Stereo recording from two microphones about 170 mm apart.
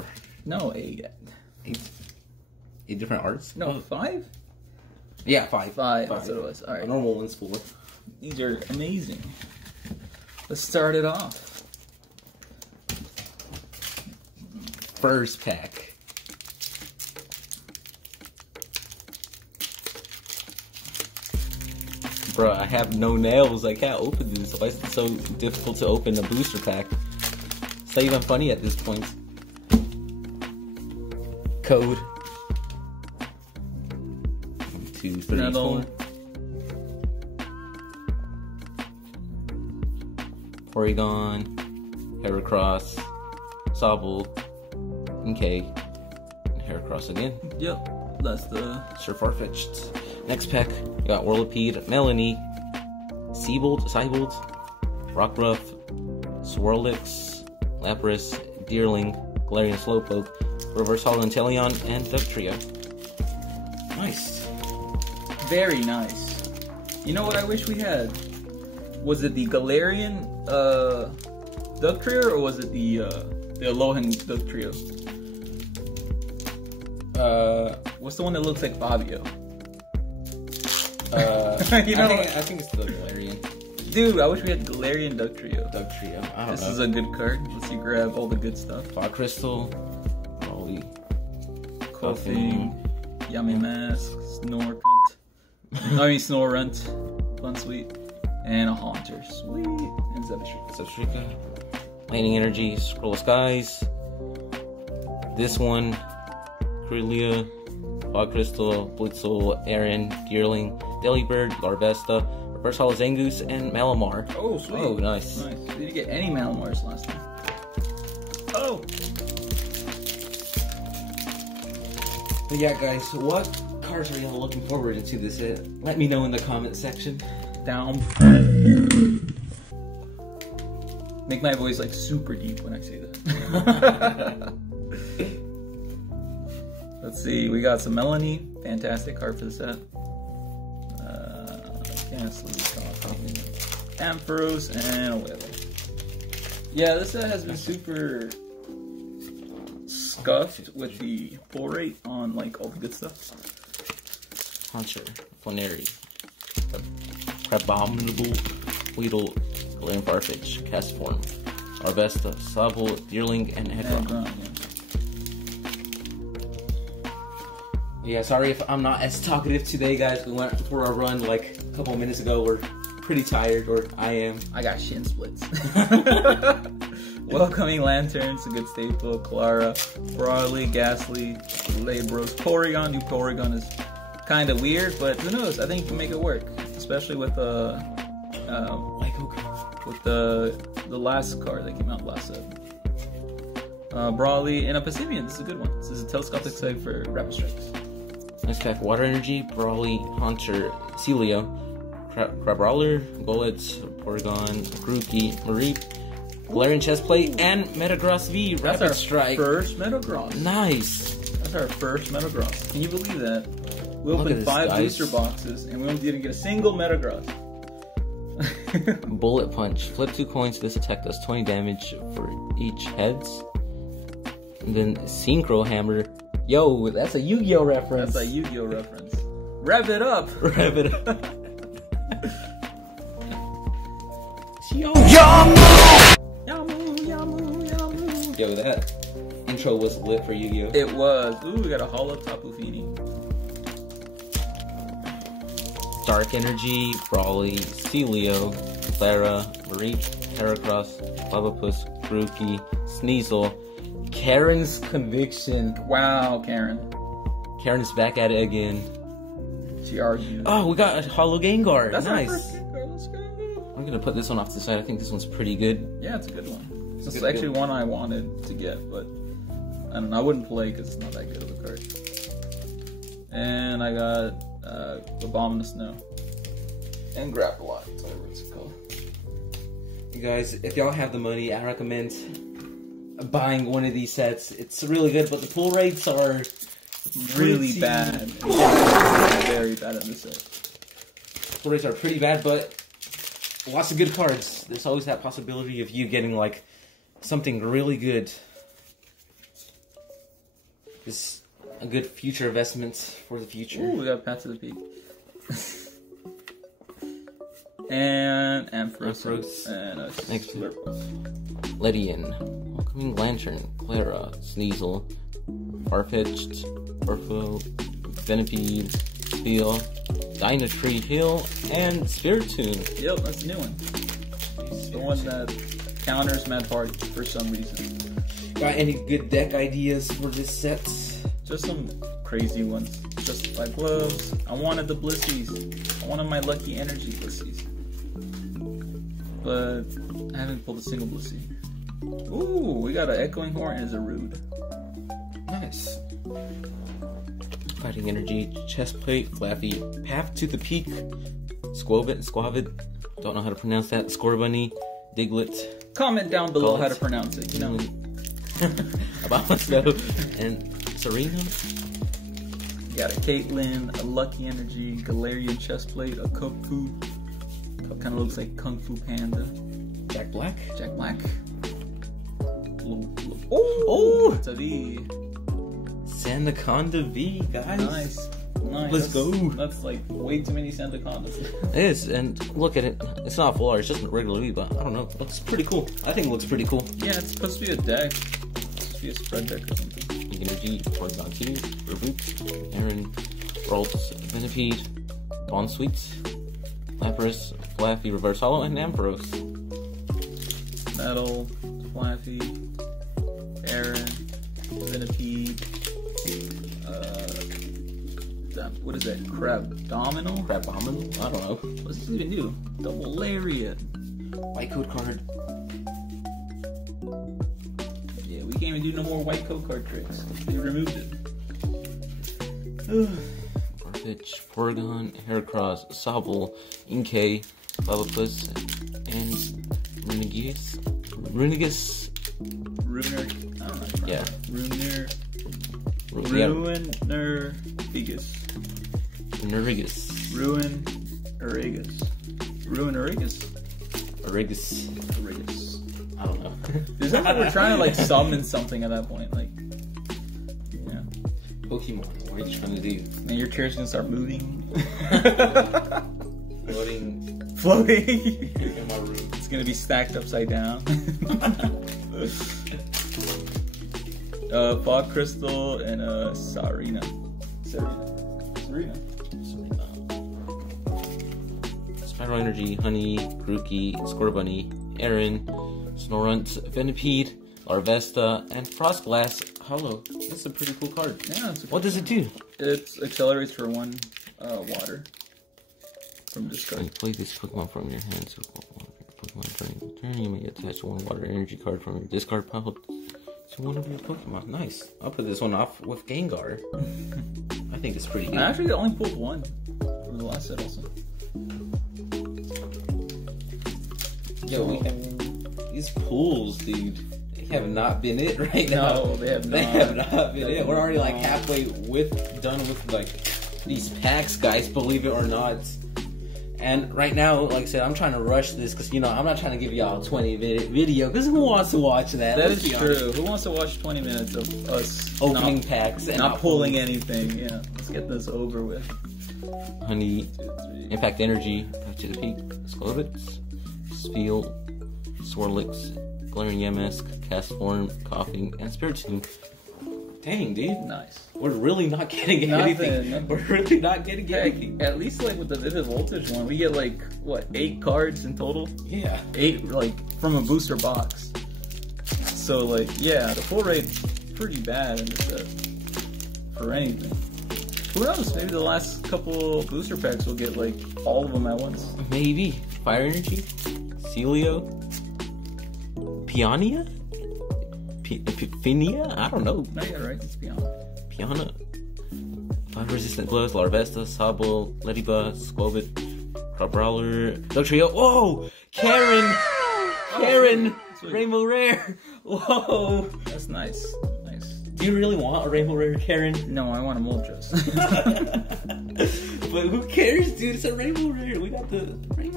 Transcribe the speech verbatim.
No, eight. Eight. Eight different arts? No, five? Yeah, five. Five, five. That's what it was. All right. A normal one's four. These are amazing. Let's start it off. First pack. Bro, I have no nails. I can't open this. Why is it so difficult to open a booster pack? It's not even funny at this point. Code. One, two, three, four. Porygon, Heracross, Sobble, okay, and Heracross again. Yep, that's the... Sure, far-fetched. Next pack, we got Whirlipede, Melanie, Seabolt, Cybolt, Rockruff, Swirlix, Lapras, Deerling, Galarian Slowpoke, Reverse Holo Inteleon, and Dugtrio. Nice. Very nice. You know what I wish we had? Was it the Galarian uh, Dugtrio, or was it the uh, the Alolan Dugtrio? Uh, what's the one that looks like Fabio? Uh, you know, I think, I think it's the Galarian. Dude, I wish we had Galarian Dugtrio. Dugtrio. I don't this know. Is a good card. Let's you grab all the good stuff. Fog Crystal, Rolly, Koffing, Yummy Mask, Snorunt. I mean Snorunt, Fun Sweet. And a Haunter. Sweet. And Zebstrika. Zebstrika. Lightning Energy, Scroll of Skies. This one, Kirlia, Fog Crystal, Blitzel, Aaron, Deerling, Delibird, Larvesta, Reverse Holo Zangoose, and Malamar. Oh, sweet. Oh, nice. Nice. Did you get any Malamars last time? Oh! But yeah, guys, what cards are y'all looking forward to this hit? Let me know in the comment section. Down. Make my voice like super deep when I say that. Let's see, we got some Melanie, fantastic card for the set. Uh, Ghastly, Ampharos, and a Whale. Yeah, this set has been super scuffed with the pull rate on like all the good stuff. Hunter, Flannery, Abominable, Weedle, Galarian Farfetch, Castform, Arvesta, Sobble, Deerling, and Hedron. Yeah, sorry if I'm not as talkative today, guys. We went for a run like a couple minutes ago. We're pretty tired, or I am. I got shin splits. Welcoming Lanturns, a good staple. Clara, Brawly, Ghastly, Labros, Porygon. New Porygon is kind of weird, but who knows? I think you can make it work, especially with uh, uh with the the last card that came out last set. Uh, Brawly and a Passimian. This is a good one. This is a telescopic site for Rapid Strikes. Next pack: Water Energy, Brawly, Haunter, Celio, Crabrawler, Golets, Porygon, Grookey, Mareep, Galarian Chestplate, and Metagross V. Rapid That's our Strike. First Metagross. Nice. That's our first Metagross. Can you believe that? We opened five guys. booster boxes and we didn't get a single Metagross. Bullet Punch. Flip two coins. This attack does twenty damage for each heads. And then Synchro Hammer. Yo, that's a Yu-Gi-Oh reference. That's a Yu-Gi-Oh reference. Rev it up. Rev it up. Yo. Yamu! Yamu, Yamu, Yamu. Yo, that intro was lit for Yu-Gi-Oh. It was. Ooh, we got a Holo Tapu Fini. Dark Energy, Brawly, Celio, Clara, Mareep, Heracross, Lavapuss, Grookey, Sneasel, Karen's Conviction. Wow, Karen. Karen's back at it again. She argued. Oh, we got a Holo Gengar. That's nice. Our first Gengar. Let's go. I'm gonna put this one off to the side. I think this one's pretty good. Yeah, it's a good one. This is actually good. One I wanted to get, but I don't know. I wouldn't play because it's not that good of a card. And I got uh, Abominous Snow and Grapplot, whatever it's called. You guys, if y'all have the money, I recommend buying one of these sets. It's really good, but the pull rates are really pretty bad. Very bad in this set. Pull rates are pretty bad, but lots of good cards. There's always that possibility of you getting like something really good. This a good future investment for the future. Ooh, we got Path to the Peak. and Ampharos. And a Slurpwolf. Lydian. Welcoming Lantern. Clara. Sneasel. Farfetch'd. Orpho. Venipede. Steel. Dynatree Hill. And Spiritomb. Yep, that's a new one. The one that counters Mad Party for some reason. Got any good deck ideas for this set? Just some crazy ones. Justified Gloves. I wanted the Blissies. I wanted my Lucky Energy Blissies. But I haven't pulled a single Blissey. Ooh, we got an Echoing Horn and a Zarude. Nice. Fighting Energy, Chestplate, Flaffy, Path to the Peak, Squavit, Squavit, don't know how to pronounce that, Scorbunny, Diglett. Comment down below how to pronounce it, you know. About let's go. And Serena. You got a Caitlyn, a Lucky Energy, Galarian Chestplate, a Kopu. Kind of looks like Kung Fu Panda. Jack Black. Jack Black. Oh, oh, it's a V. Sandaconda V, guys. Nice. Nice. Let's that's, go. That's like way too many Sandacondas. It is, and look at it. It's not full art, it's just a regular V, but I don't know. It looks pretty cool. I think it looks pretty cool. Yeah, it's supposed to be a deck. It's supposed to be a spread deck or something. Energy, Porygon two, Reboot, Aaron, Ralts, Venipede, Bond Sweeps, Lapras, Flaffy, Reverse Hollow, and Ampharos. Metal, Flaffy, Aaron, Venipede, uh, what is that? Crabominal? Crabominal? I don't know. What's this even do? Double Lariat. White code card. Yeah, we can't even do no more white code card tricks. They removed it. Farfetch'd, Porygon, Heracross, Sobble, Inkay, Lavapuss, and Renegus. Renegus. Ruiner. I don't know. Yeah. Ruiner. Ruinerigus. Ruinerigus. Ruinerigus. Ruinerigus? Arigus. Arigus. I don't know. It's like we're trying to like summon something at that point. Like, yeah. Pokemon. What are you trying to do? And your chair's gonna start moving. Floating. Floating. In my room. It's gonna be stacked upside down. uh, Fog Crystal and uh, Sarina. Sarina. Sarina. Sarina. Spiral Energy, Honey, Grookey, Scorbunny, Aaron, Snorunt, Venipede, Larvesta, and Frostlass Hollow. That's a pretty cool card. Yeah. It's a what does it do? It accelerates for one uh, water from discard. When you play this Pokemon from your hand, so Pokemon during the turn, you may attach one water energy card from your discard pile to one of your Pokemon. Nice. I'll put this one off with Gengar. I think it's pretty good. I actually only pulled one from the last set also. Yo, we have these pulls, dude. They have not been it right now. No, they have not. They have not been it. We're already like halfway with done with like these packs, guys. Believe it or not. And right now, like I said, I'm trying to rush this because, you know, I'm not trying to give y'all a twenty minute video because who wants to watch that? That Let's is true. Honest. Who wants to watch twenty minutes of us opening not, packs and not, not pulling, pulling anything? Yeah, let's get this over with. Honey, two, Impact Energy, Path to the Peak, Sklovitz, Spiel, Swirlix, Galarian Yamask, Castform, Coughing, and Spiritomb. Dang, dude. Nice. We're really not getting nothing, anything. Nothing. We're really not getting Heck, anything. At least like with the Vivid Voltage one, we get like, what, eight cards in total? Yeah. Eight, like, from a booster box. So, like, yeah, the full rate's pretty bad in this set. For anything. Who knows? Maybe the last couple booster packs will get, like, all of them at once. Maybe. Fire Energy? Celio? Peonia? Epiphania? I don't know. No, you're right. It's Piana. Piana. Five resistant gloves, Larvesta, Sobble, Ladybug, Squavit, Crabrawler, Dugtrio. Whoa! Karen! Oh, Karen! Sweet. Rainbow Rare! Whoa! That's nice. Nice. Do you really want a Rainbow Rare Karen? No, I want a Moltres. But who cares, dude? It's a Rainbow Rare. We got the Rainbow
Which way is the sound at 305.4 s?
20° right (ahead or behind).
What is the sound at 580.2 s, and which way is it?
Speech, 35° left (ahead or behind).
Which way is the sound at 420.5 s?
15° right (ahead or behind).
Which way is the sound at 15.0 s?
40° left (ahead or behind).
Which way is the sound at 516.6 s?
45° left (ahead or behind).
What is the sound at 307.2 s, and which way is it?
Music, centre (ahead or behind).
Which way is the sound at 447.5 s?
20° right (ahead or behind).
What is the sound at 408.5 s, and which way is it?
Speech, 20° right (ahead or behind).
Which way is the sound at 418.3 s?
15° right (ahead or behind).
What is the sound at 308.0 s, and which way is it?
Mantra, 15° right (ahead or behind).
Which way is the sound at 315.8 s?
30° left (ahead or behind).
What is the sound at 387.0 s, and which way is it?
Speech, 15° right (ahead or behind).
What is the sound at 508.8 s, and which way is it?
Speech, 25° right (ahead or behind).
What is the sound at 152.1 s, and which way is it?
Speech, 15° right (ahead or behind).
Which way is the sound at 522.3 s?
20° right (ahead or behind).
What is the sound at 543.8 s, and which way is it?
Speech, 50° left (ahead or behind).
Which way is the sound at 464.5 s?
20° right (ahead or behind).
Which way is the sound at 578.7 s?
Centre (ahead or behind).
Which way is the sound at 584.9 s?
40° left (ahead or behind).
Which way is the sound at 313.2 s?
30° left (ahead or behind).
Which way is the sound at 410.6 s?
55° left (ahead or behind).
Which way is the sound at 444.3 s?
45° left (ahead or behind).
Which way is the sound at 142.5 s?
45° left (ahead or behind).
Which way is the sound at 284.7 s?
45° left (ahead or behind).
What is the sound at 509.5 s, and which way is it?
Speech, 40° left (ahead or behind).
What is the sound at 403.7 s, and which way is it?
Music, 20° right (ahead or behind).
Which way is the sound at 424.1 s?
30° left (ahead or behind).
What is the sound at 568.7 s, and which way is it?
Speech, 45° left (ahead or behind).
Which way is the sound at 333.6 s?
20° right (ahead or behind).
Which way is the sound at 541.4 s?
50° left (ahead or behind).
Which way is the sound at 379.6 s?
10° right (ahead or behind).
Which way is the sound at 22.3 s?
35° left (ahead or behind).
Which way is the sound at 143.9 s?
20° right (ahead or behind).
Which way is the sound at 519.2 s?
40° left (ahead or behind).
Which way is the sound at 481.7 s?
45° left (ahead or behind).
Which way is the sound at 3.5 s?
25° right (ahead or behind).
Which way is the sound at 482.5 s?
15° right (ahead or behind).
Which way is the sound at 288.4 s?
Centre (ahead or behind).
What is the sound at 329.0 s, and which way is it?
Speech, 45° left (ahead or behind).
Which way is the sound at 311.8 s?
35° left (ahead or behind).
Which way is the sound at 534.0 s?
35° left (ahead or behind).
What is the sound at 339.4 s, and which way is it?
Speech, 20° right (ahead or behind).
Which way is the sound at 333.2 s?
Centre (ahead or behind).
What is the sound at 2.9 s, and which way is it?
Speech, 50° left (ahead or behind).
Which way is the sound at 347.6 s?
40° left (ahead or behind).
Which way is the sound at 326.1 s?
20° right (ahead or behind).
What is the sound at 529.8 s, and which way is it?
Speech, 40° left (ahead or behind).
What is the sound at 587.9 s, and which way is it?
Speech, 45° left (ahead or behind).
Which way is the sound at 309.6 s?
20° right (ahead or behind).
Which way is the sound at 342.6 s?
20° right (ahead or behind).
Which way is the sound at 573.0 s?
45° left (ahead or behind).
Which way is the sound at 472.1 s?
40° left (ahead or behind).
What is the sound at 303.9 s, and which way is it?
Speech, 20° right (ahead or behind).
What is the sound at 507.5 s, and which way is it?
Speech, 40° left (ahead or behind).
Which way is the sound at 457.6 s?
20° right (ahead or behind).